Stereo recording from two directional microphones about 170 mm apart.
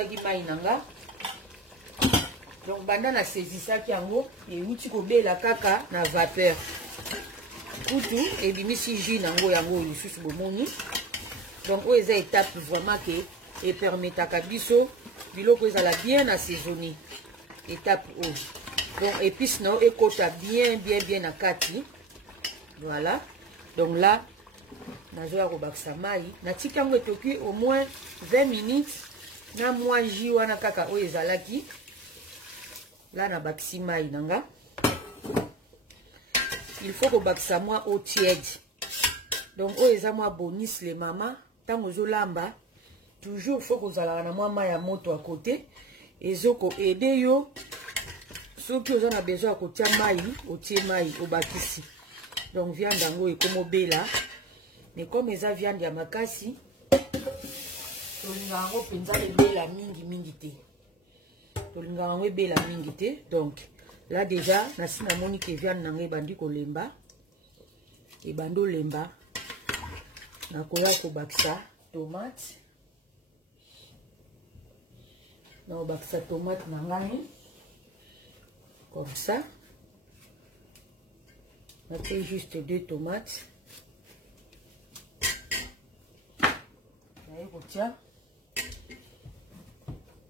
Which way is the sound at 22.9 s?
65° right (ahead or behind).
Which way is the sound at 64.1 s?
60° right (ahead or behind).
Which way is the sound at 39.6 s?
65° right (ahead or behind).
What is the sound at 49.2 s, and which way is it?
Speech, 70° right (ahead or behind).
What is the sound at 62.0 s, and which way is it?
Speech, 70° right (ahead or behind).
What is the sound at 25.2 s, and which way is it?
Speech, 70° right (ahead or behind).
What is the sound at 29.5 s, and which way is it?
Speech, 65° right (ahead or behind).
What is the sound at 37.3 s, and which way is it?
Speech, 60° right (ahead or behind).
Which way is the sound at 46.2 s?
65° right (ahead or behind).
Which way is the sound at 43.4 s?
60° right (ahead or behind).